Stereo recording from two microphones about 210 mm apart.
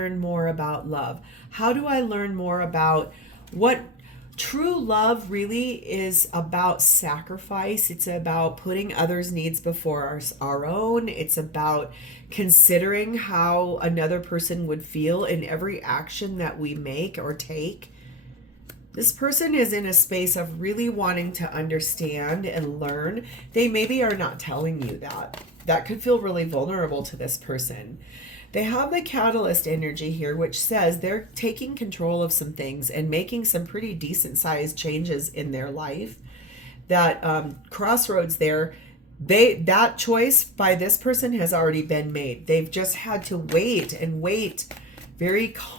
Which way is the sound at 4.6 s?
35° left (ahead or behind).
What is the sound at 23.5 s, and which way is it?
Speech, 35° left (ahead or behind).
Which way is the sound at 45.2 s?
35° left (ahead or behind).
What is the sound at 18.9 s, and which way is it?
Speech, 35° left (ahead or behind).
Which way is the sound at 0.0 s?
35° left (ahead or behind).